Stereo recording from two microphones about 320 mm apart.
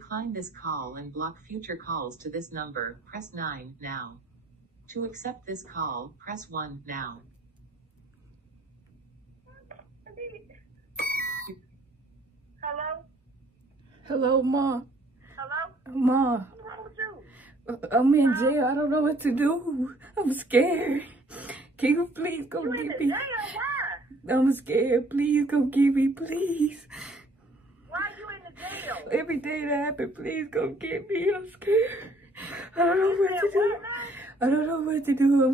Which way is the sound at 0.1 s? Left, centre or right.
Right.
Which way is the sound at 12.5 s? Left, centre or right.
Right.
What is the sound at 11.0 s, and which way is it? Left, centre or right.
Music, right.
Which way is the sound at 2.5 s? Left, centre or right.
Right.